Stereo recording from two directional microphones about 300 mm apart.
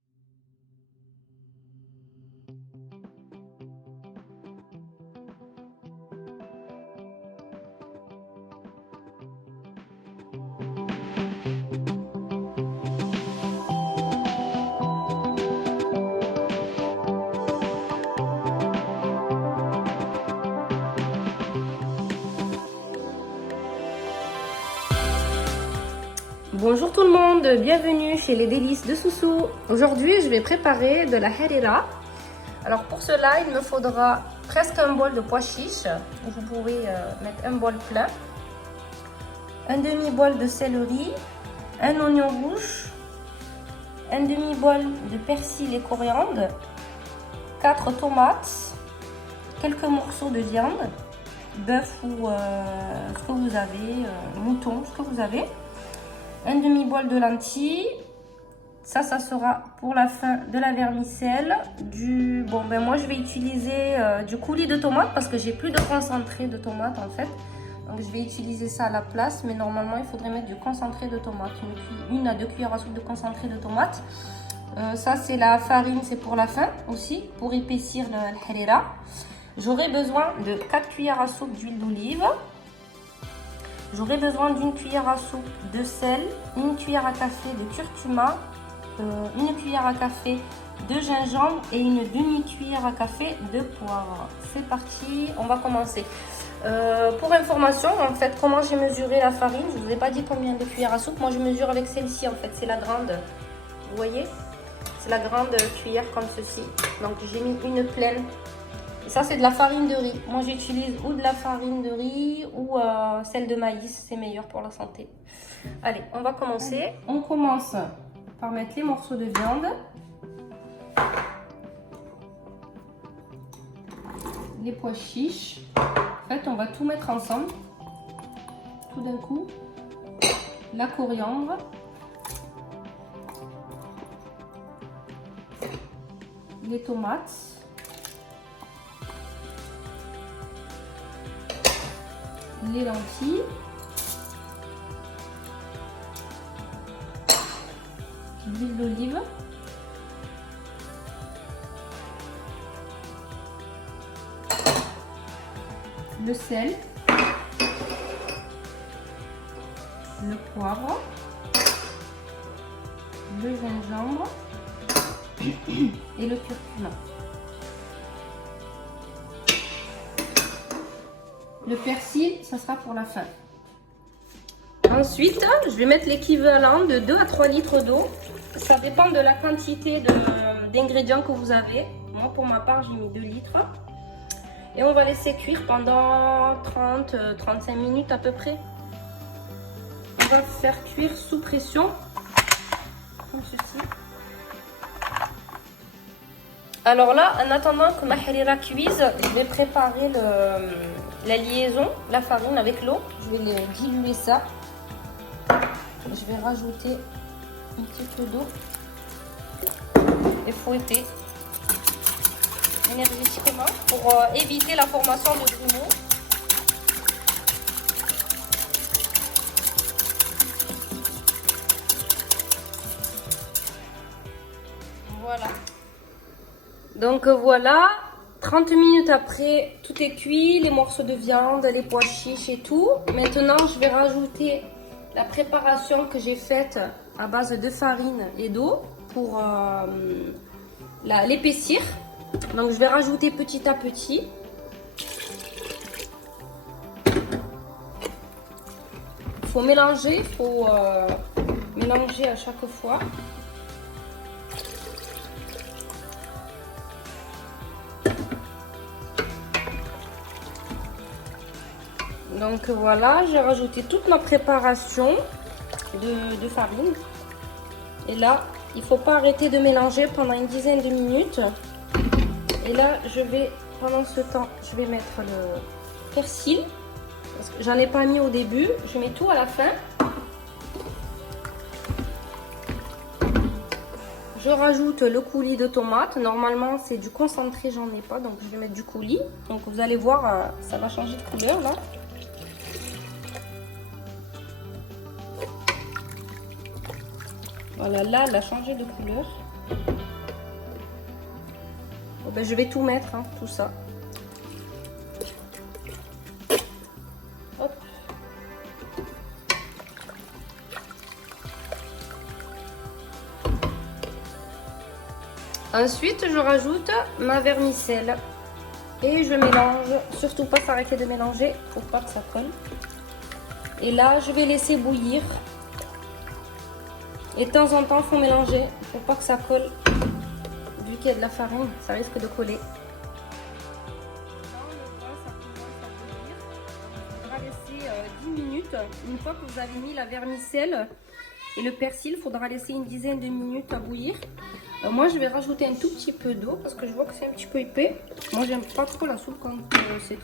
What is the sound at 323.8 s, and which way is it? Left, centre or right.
A woman's voice, centre.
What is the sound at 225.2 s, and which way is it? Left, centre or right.
Music, centre.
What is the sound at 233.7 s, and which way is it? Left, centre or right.
A woman's voice, centre.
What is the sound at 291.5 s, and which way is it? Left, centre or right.
Speech, centre.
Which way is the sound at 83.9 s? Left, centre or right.
Centre.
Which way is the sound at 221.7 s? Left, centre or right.
Centre.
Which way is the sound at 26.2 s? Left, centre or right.
Centre.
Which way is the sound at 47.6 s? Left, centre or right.
Centre.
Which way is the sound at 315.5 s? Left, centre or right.
Centre.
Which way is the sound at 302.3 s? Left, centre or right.
Centre.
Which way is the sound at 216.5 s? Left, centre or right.
Centre.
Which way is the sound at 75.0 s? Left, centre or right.
Centre.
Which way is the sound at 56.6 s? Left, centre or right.
Centre.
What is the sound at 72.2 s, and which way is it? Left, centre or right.
A woman's voice, centre.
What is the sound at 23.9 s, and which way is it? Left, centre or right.
Music, centre.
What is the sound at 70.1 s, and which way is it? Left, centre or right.
A woman's voice, centre.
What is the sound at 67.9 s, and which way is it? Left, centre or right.
A woman's voice, centre.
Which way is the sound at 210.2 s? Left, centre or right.
Centre.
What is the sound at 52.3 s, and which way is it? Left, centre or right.
Speech, centre.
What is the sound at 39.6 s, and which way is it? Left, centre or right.
Speech, centre.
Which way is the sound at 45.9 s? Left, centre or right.
Centre.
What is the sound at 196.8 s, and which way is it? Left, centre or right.
A woman's voice, centre.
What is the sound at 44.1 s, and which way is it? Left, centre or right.
Speech, centre.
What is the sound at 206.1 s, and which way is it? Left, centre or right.
Speech, centre.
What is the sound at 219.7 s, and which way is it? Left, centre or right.
Sewing machine, centre.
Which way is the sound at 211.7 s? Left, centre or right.
Centre.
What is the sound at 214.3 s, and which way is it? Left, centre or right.
A woman's voice, centre.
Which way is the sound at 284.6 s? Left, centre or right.
Centre.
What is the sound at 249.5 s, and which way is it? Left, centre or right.
A woman's voice, centre.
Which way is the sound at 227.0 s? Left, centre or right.
Centre.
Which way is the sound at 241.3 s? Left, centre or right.
Centre.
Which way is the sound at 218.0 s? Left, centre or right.
Centre.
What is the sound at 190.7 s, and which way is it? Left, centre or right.
Speech, centre.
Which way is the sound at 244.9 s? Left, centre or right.
Centre.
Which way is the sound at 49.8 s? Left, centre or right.
Centre.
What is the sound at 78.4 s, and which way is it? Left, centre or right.
A woman's voice, centre.